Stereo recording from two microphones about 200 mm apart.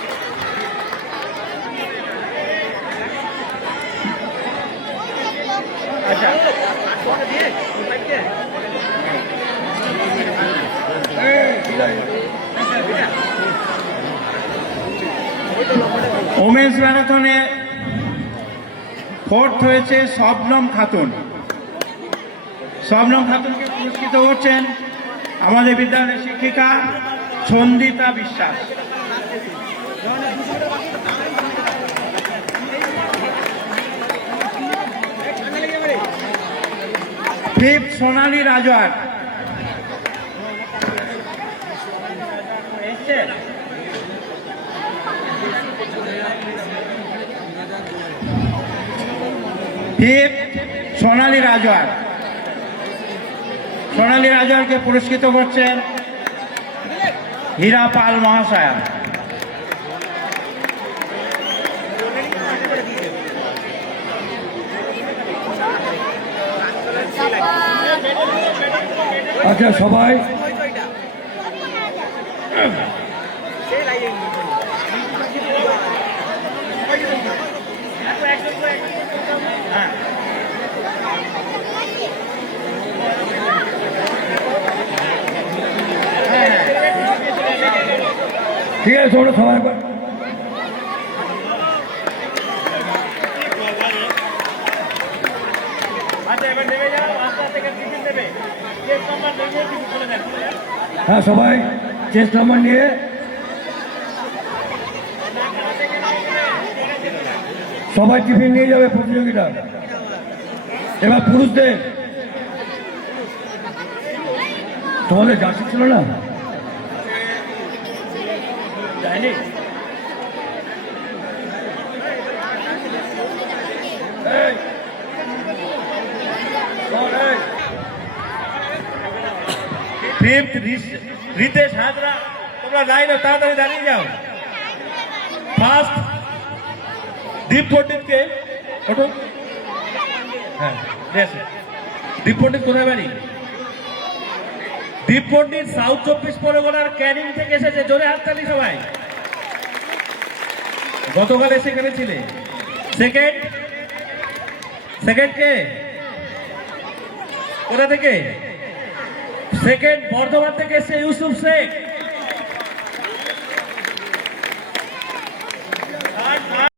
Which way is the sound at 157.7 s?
50° right (ahead or behind).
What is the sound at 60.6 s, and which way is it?
Crowd, 55° left (ahead or behind).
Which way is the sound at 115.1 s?
40° right (ahead or behind).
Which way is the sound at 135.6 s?
40° right (ahead or behind).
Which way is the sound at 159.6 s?
50° right (ahead or behind).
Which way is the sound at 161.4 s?
65° right (ahead or behind).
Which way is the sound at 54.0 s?
45° right (ahead or behind).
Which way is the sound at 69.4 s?
40° right (ahead or behind).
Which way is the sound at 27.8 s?
45° right (ahead or behind).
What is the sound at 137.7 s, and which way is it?
A man's voice, 40° right (ahead or behind).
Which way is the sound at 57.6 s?
40° right (ahead or behind).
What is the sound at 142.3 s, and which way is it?
A man's voice, 50° right (ahead or behind).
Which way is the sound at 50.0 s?
40° right (ahead or behind).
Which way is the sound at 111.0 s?
40° right (ahead or behind).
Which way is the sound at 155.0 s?
50° right (ahead or behind).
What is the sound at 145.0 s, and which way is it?
A man's voice, 50° right (ahead or behind).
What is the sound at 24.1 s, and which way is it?
A man's voice, 45° right (ahead or behind).